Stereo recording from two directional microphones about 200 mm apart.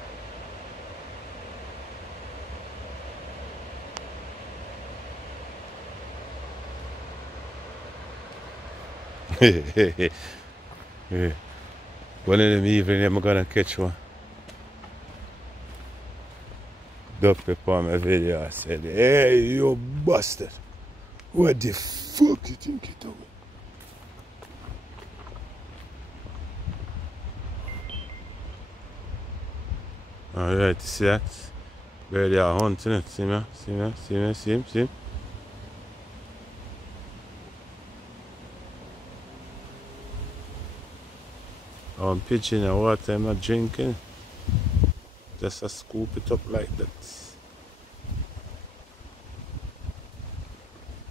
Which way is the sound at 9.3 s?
Centre (ahead or behind).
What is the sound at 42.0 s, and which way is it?
Speech, centre (ahead or behind).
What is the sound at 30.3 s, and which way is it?
Speech, centre (ahead or behind).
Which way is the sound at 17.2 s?
10° right (ahead or behind).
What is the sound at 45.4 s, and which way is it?
Speech, centre (ahead or behind).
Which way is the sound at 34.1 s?
Centre (ahead or behind).